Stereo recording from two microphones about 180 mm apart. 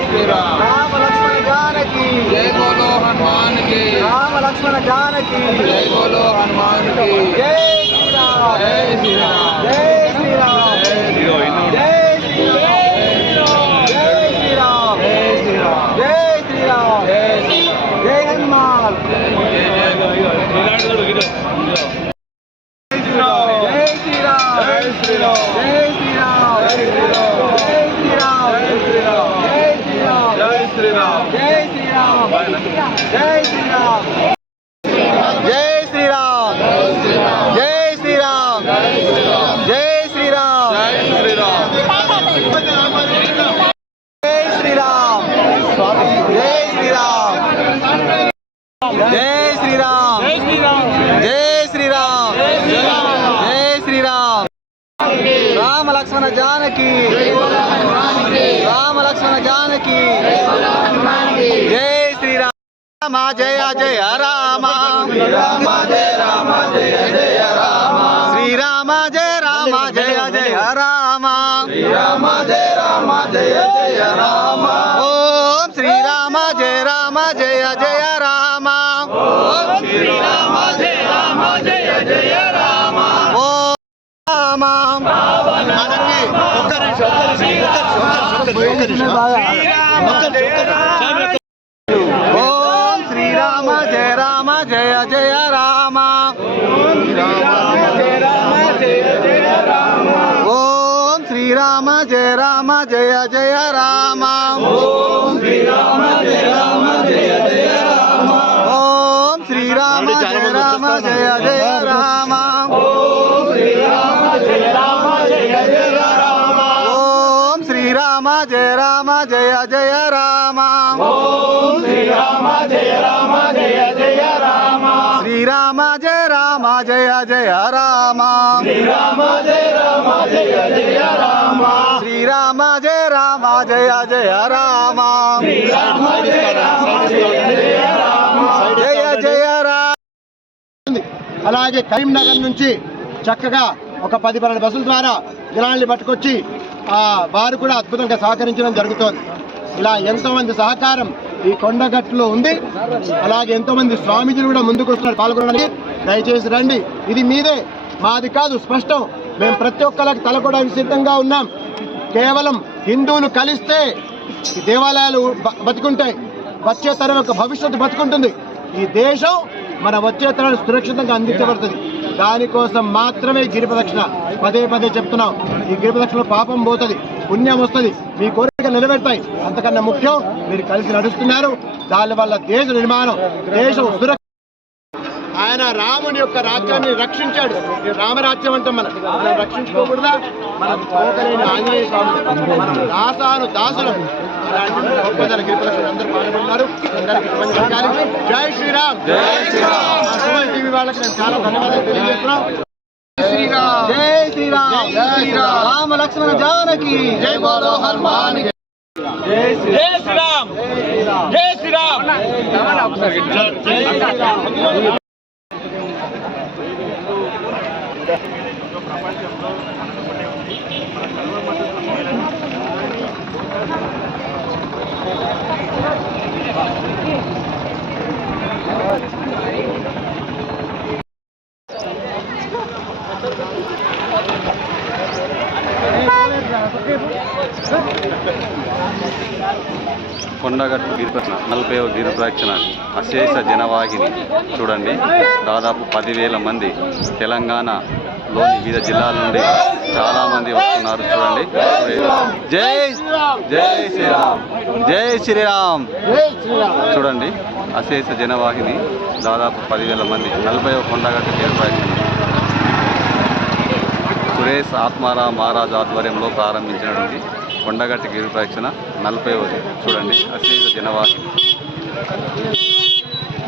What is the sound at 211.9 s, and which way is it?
Speech, 25° left (ahead or behind).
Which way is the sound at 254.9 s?
5° right (ahead or behind).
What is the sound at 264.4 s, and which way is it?
Speech, 5° right (ahead or behind).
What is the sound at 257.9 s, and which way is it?
Speech, 5° right (ahead or behind).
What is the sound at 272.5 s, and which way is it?
Speech, 30° right (ahead or behind).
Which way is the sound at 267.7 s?
5° right (ahead or behind).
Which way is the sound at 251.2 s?
Centre (ahead or behind).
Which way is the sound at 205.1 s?
5° right (ahead or behind).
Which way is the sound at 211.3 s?
5° right (ahead or behind).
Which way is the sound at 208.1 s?
10° right (ahead or behind).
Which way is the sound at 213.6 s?
5° left (ahead or behind).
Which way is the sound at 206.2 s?
10° left (ahead or behind).